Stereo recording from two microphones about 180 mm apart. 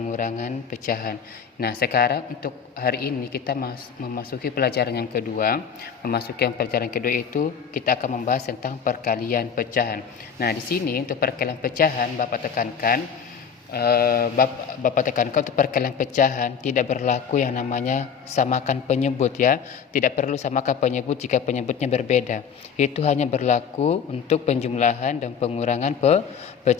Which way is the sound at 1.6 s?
60° left (ahead or behind).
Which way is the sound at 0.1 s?
45° left (ahead or behind).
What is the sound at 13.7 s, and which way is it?
A man's voice, 60° left (ahead or behind).